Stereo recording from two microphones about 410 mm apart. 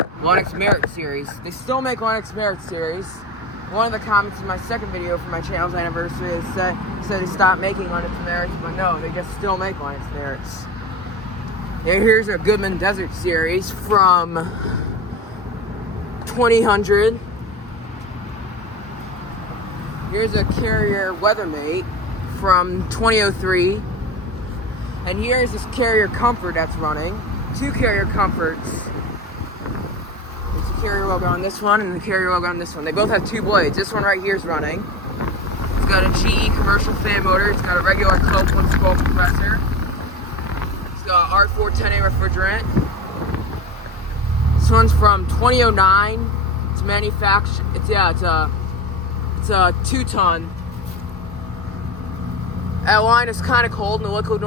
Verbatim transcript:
Lonix Merit Series. They still make Lonix Merit Series. One of the comments in my second video for my channel's anniversary is said, said they stopped making Lonix Merits, but no, they just still make Lonix Merits. And here's a Goodman Desert Series from twenty hundred. Here's a Carrier Weathermate from twenty oh three. And here's this Carrier Comfort that's running. Two Carrier Comforts. There's a Carrier logo on this one and the Carrier logo on this one. They both have two blades. This one right here is running. It's got a G E commercial fan motor. It's got a regular Copeland Skull compressor. It's got R four ten A refrigerant. This one's from twenty oh nine. It's manufactured. It's yeah. It's a. It's a two ton. That line is kind of cold in the liquid.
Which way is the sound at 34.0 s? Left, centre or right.
Centre.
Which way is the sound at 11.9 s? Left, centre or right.
Centre.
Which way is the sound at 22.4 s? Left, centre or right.
Centre.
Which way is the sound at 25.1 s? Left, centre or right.
Centre.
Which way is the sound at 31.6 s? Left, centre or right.
Left.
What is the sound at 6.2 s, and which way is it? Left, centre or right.
Speech, centre.